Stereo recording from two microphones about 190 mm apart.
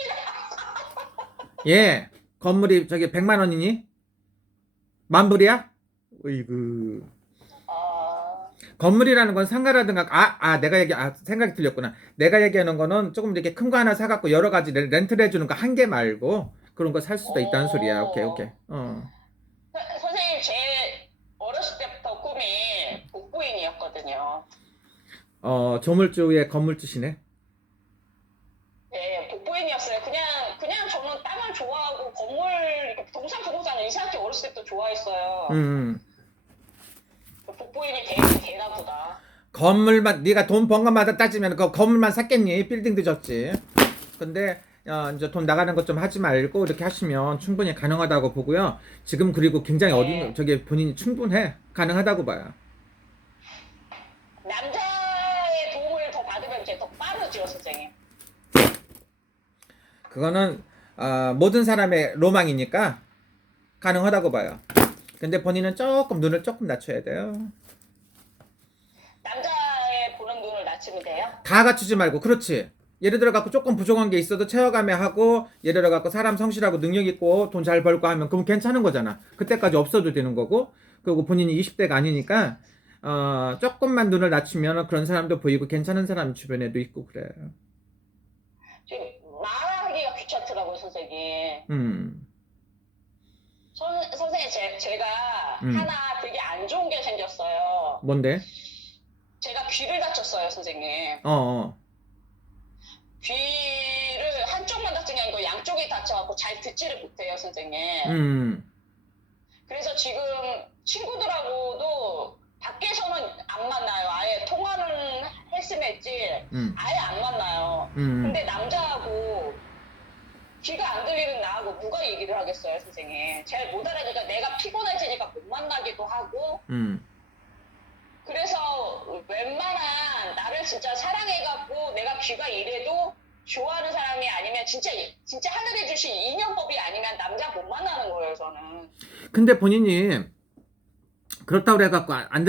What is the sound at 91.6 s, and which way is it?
Speech, 5° right (ahead or behind).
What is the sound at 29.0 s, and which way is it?
Music, 35° right (ahead or behind).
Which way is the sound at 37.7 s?
40° right (ahead or behind).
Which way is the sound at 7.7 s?
40° right (ahead or behind).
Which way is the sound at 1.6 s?
5° right (ahead or behind).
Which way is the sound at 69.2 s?
40° right (ahead or behind).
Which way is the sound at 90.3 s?
35° right (ahead or behind).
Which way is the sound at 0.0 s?
40° right (ahead or behind).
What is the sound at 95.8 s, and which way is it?
A woman's voice, 40° right (ahead or behind).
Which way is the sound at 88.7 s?
40° right (ahead or behind).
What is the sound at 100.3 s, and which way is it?
Speech, 30° right (ahead or behind).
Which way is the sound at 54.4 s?
40° right (ahead or behind).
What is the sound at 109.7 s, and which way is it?
A woman's voice, 40° right (ahead or behind).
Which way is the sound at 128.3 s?
40° right (ahead or behind).